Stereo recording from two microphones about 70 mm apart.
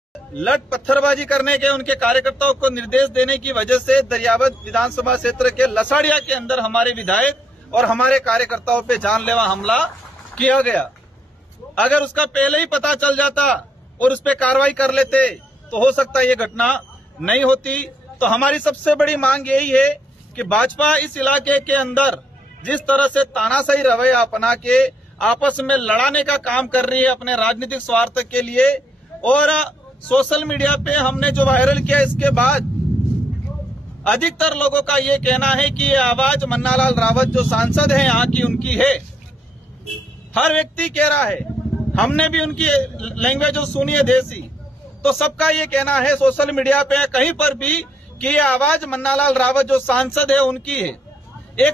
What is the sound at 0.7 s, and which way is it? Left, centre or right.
A man's voice, left.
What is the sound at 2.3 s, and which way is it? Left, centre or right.
A man's voice, centre.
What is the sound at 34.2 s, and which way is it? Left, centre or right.
A man's voice, centre.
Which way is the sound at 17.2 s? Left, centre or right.
Centre.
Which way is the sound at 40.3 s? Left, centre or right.
Centre.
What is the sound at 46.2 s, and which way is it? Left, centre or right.
A man's voice, left.